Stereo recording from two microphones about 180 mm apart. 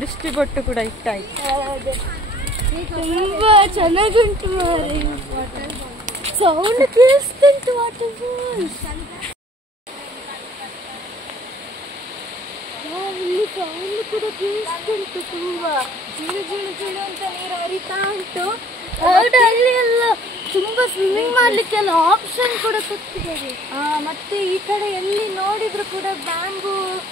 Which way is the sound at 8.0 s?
35° right (ahead or behind).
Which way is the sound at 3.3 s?
30° right (ahead or behind).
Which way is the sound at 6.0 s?
35° right (ahead or behind).